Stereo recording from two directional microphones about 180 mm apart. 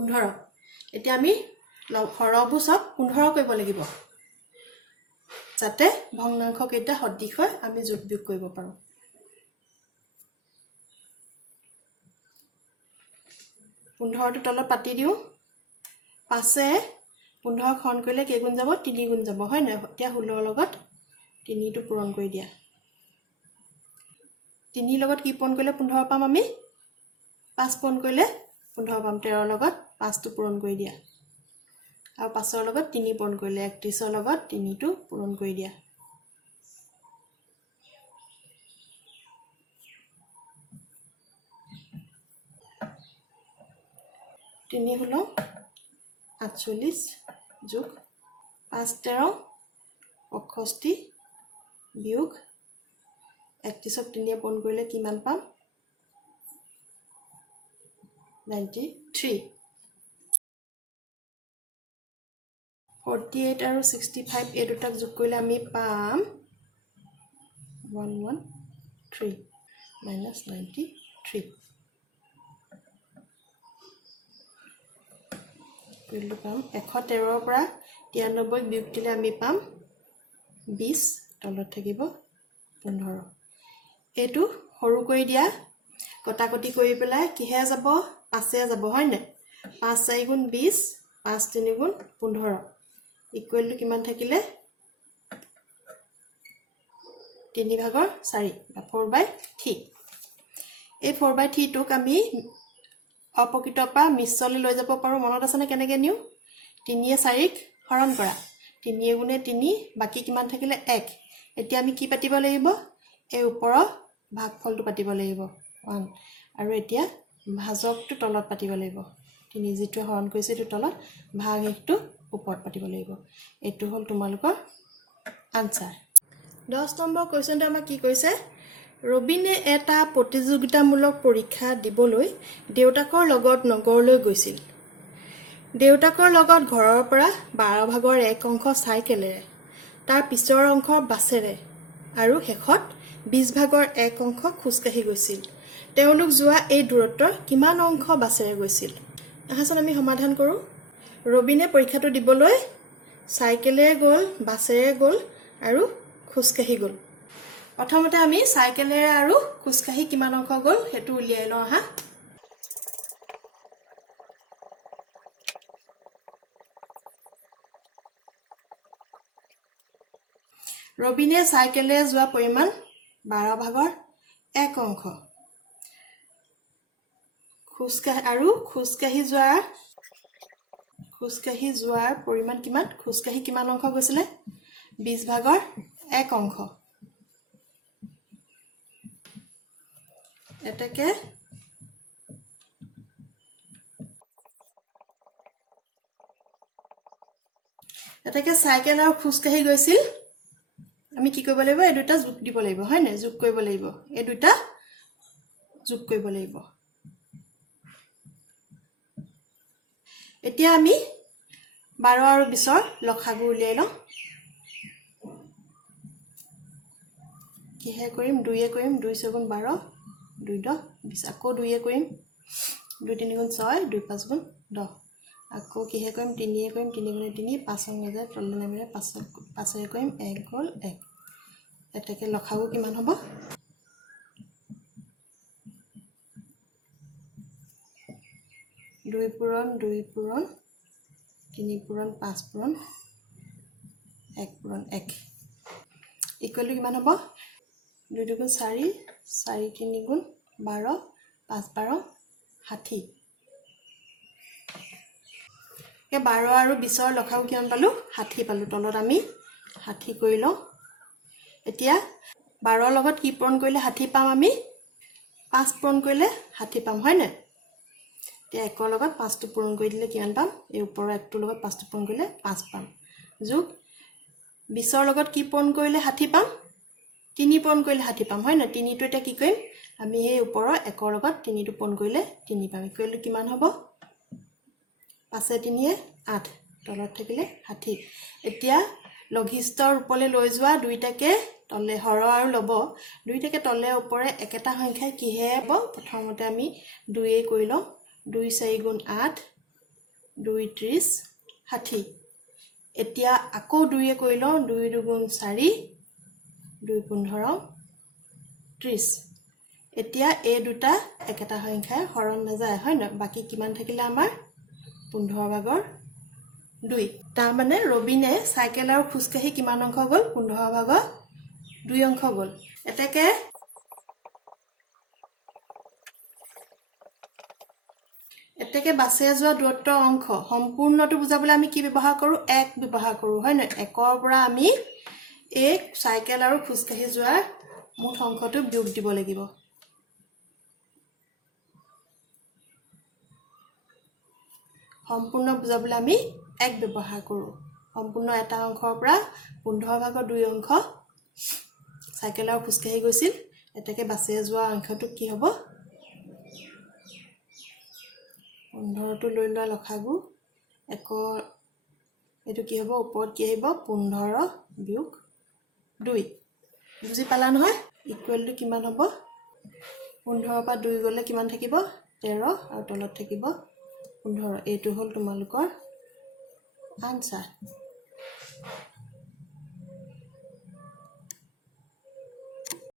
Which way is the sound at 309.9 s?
50° right (ahead or behind).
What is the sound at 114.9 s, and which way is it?
Speech, 50° right (ahead or behind).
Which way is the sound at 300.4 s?
50° right (ahead or behind).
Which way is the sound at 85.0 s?
45° right (ahead or behind).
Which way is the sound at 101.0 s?
50° right (ahead or behind).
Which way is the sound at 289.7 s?
50° right (ahead or behind).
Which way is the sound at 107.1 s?
50° right (ahead or behind).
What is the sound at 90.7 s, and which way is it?
Speech, 50° right (ahead or behind).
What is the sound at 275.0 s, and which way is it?
Speech, 45° right (ahead or behind).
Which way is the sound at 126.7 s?
40° right (ahead or behind).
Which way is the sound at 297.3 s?
50° right (ahead or behind).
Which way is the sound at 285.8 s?
50° right (ahead or behind).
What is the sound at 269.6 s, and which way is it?
Speech, 50° right (ahead or behind).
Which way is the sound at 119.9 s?
45° right (ahead or behind).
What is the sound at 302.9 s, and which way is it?
Speech, 55° right (ahead or behind).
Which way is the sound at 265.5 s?
50° right (ahead or behind).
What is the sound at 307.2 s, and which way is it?
Speech, 50° right (ahead or behind).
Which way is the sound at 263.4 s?
50° right (ahead or behind).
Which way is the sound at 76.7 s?
50° right (ahead or behind).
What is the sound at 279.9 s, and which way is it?
Speech, 50° right (ahead or behind).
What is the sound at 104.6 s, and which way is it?
Speech, 45° right (ahead or behind).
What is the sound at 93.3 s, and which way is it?
Speech, 50° right (ahead or behind).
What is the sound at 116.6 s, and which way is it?
Speech, 45° right (ahead or behind).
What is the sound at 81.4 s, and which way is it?
Speech, 45° right (ahead or behind).